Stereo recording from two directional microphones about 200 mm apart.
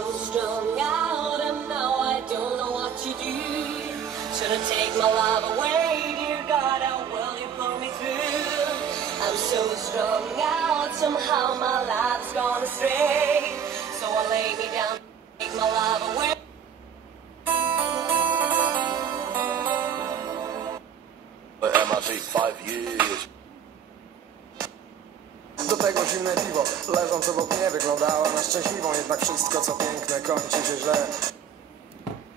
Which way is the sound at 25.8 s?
15° right (ahead or behind).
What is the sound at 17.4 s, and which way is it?
Music, 10° right (ahead or behind).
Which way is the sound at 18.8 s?
20° right (ahead or behind).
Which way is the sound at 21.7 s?
10° right (ahead or behind).